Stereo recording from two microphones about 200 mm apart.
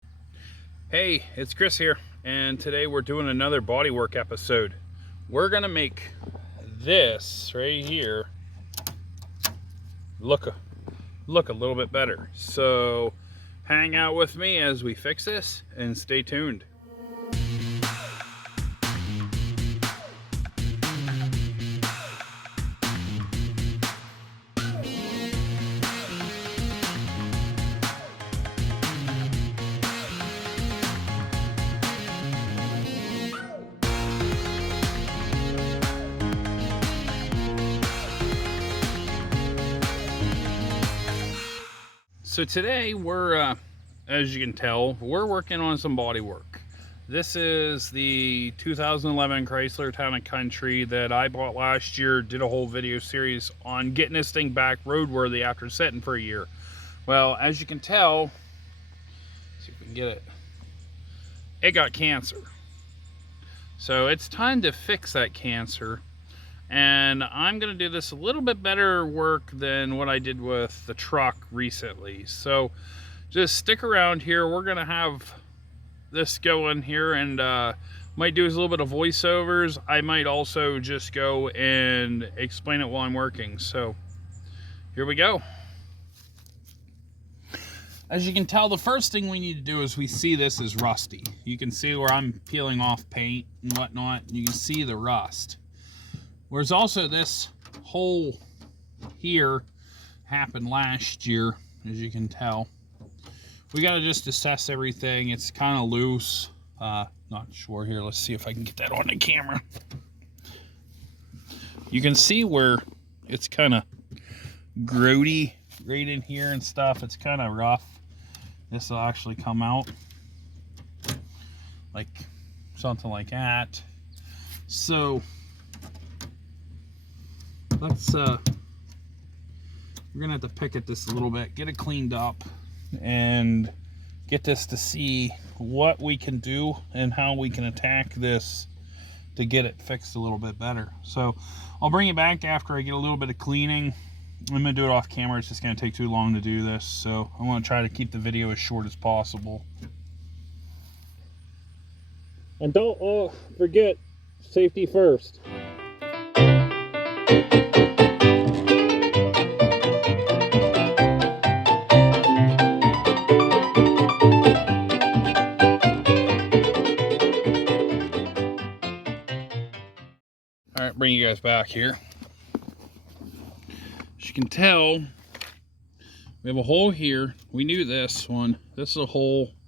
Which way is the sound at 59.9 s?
25° left (ahead or behind).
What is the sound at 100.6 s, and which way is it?
Speech, 20° right (ahead or behind).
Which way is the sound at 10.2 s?
20° left (ahead or behind).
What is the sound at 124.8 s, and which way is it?
Speech, 20° right (ahead or behind).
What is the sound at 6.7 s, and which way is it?
Speech, 25° left (ahead or behind).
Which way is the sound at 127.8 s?
15° right (ahead or behind).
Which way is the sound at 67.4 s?
5° left (ahead or behind).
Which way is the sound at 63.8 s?
5° left (ahead or behind).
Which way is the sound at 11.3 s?
10° left (ahead or behind).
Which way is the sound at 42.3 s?
10° left (ahead or behind).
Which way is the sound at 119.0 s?
20° right (ahead or behind).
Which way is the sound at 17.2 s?
Centre (ahead or behind).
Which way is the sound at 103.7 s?
25° right (ahead or behind).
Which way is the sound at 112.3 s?
30° right (ahead or behind).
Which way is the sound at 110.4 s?
30° right (ahead or behind).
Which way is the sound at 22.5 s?
Centre (ahead or behind).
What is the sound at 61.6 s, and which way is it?
Speech, 5° left (ahead or behind).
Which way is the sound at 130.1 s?
20° right (ahead or behind).